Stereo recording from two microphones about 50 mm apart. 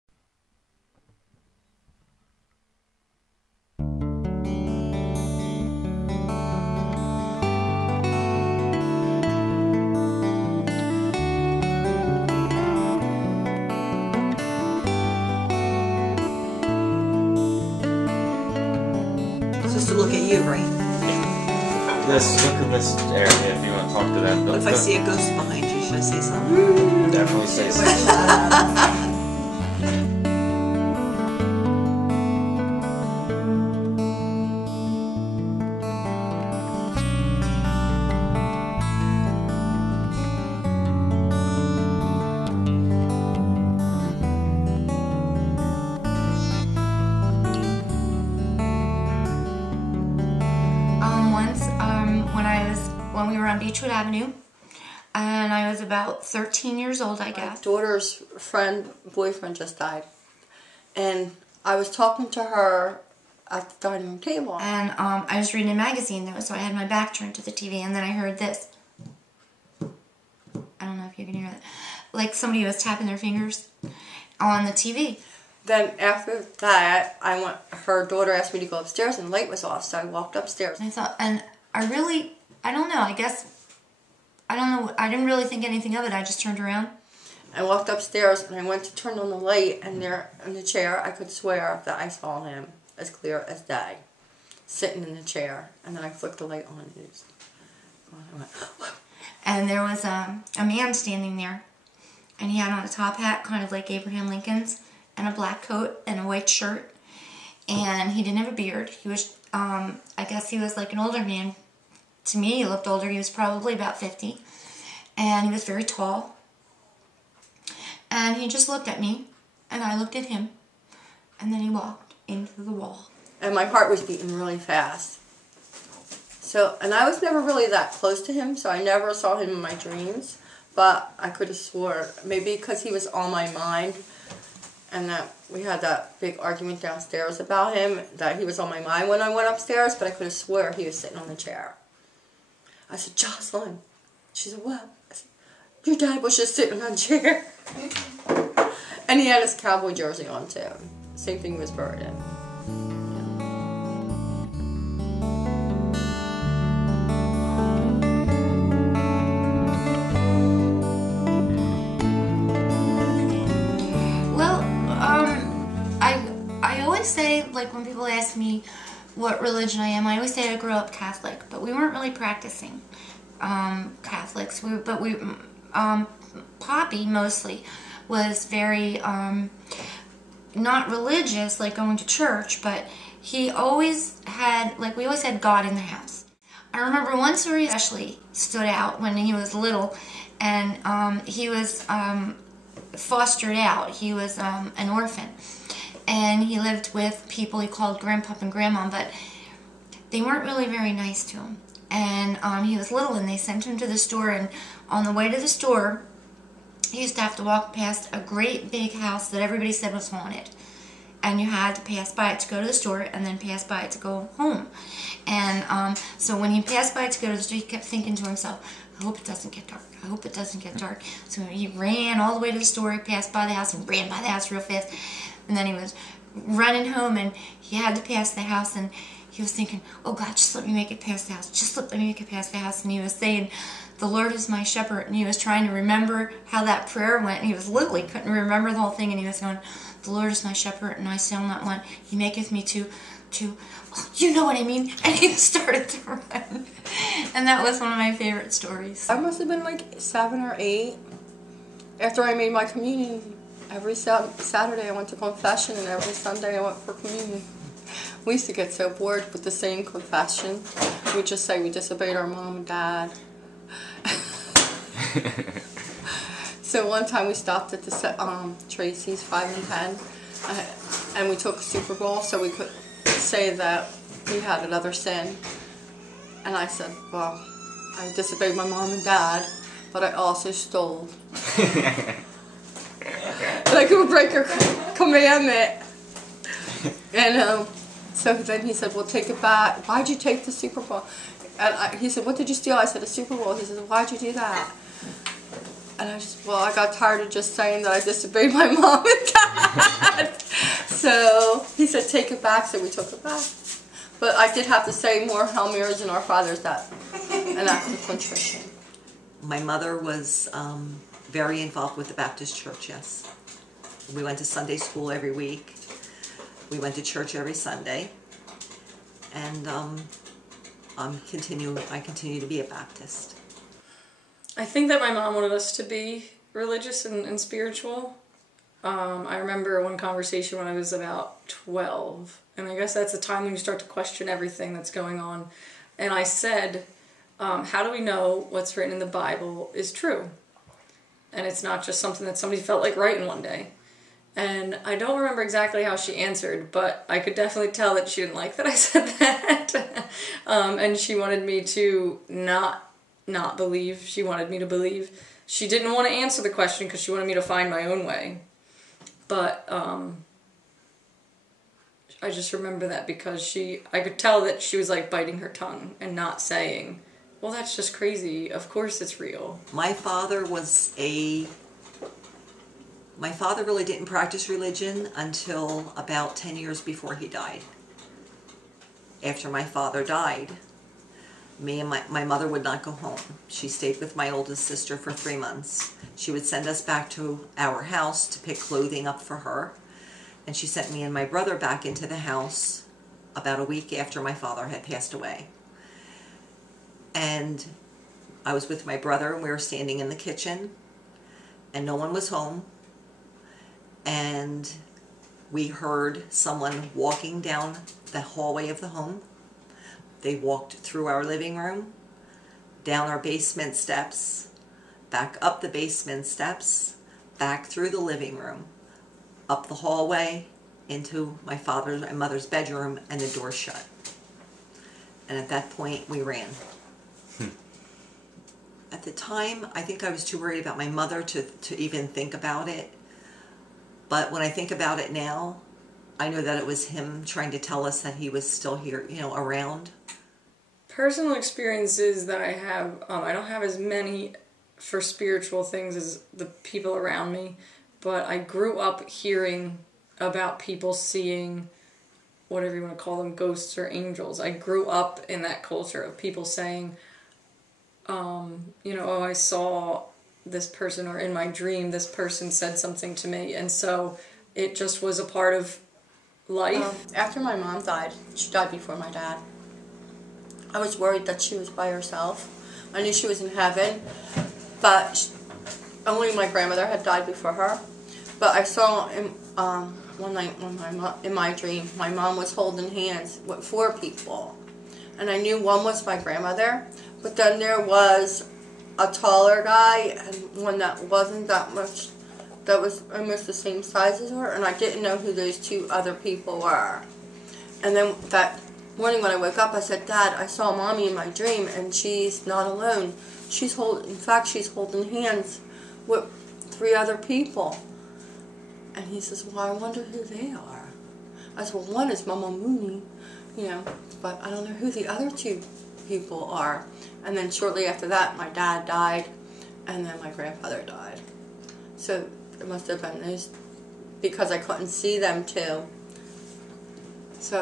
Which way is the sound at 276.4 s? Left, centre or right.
Centre.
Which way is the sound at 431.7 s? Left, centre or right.
Centre.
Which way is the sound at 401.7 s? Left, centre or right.
Centre.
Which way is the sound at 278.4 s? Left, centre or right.
Centre.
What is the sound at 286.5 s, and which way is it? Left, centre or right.
Dog, centre.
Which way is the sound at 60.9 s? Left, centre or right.
Centre.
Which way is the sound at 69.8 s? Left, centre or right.
Centre.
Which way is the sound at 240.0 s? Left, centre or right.
Centre.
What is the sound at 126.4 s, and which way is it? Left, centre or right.
Speech, centre.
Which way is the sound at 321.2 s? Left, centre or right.
Centre.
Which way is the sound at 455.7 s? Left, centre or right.
Centre.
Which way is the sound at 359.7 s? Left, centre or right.
Centre.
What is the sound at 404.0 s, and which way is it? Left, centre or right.
Speech, centre.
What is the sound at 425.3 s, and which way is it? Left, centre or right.
Speech, centre.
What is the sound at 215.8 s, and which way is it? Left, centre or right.
A woman's voice, centre.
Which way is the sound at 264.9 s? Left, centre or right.
Centre.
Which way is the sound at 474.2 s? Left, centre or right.
Centre.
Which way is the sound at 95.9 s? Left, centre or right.
Centre.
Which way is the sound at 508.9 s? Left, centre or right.
Centre.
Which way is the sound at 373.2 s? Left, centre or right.
Centre.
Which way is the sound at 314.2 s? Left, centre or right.
Centre.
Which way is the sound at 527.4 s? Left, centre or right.
Centre.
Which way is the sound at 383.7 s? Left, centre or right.
Centre.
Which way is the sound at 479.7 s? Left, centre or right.
Centre.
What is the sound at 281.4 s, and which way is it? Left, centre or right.
Speech, centre.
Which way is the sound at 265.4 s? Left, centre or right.
Centre.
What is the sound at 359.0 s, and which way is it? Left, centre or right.
Tick-tock, centre.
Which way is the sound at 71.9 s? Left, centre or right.
Centre.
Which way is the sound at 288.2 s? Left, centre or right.
Centre.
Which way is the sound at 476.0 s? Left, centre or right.
Centre.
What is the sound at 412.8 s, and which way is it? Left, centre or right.
Speech, centre.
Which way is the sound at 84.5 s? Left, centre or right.
Centre.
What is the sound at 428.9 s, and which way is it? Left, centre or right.
Speech, centre.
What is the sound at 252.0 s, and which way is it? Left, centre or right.
A woman's voice, centre.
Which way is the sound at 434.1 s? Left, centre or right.
Centre.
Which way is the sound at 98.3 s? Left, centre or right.
Centre.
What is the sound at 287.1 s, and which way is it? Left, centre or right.
Speech, centre.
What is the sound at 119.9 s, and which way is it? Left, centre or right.
Speech, centre.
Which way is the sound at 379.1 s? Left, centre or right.
Centre.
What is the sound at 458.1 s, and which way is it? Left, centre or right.
Speech, centre.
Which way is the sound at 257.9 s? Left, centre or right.
Centre.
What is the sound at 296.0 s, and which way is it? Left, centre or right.
A woman's voice, centre.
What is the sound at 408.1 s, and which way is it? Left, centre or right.
Speech, centre.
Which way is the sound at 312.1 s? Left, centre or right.
Centre.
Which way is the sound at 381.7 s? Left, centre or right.
Centre.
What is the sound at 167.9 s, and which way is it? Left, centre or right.
Speech, centre.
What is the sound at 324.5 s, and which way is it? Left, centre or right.
Speech, centre.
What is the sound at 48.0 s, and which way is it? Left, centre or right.
Music, centre.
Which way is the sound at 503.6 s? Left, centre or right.
Centre.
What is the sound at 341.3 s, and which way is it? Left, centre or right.
Speech, centre.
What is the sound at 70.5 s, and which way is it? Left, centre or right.
Speech, centre.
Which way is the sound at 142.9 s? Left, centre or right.
Centre.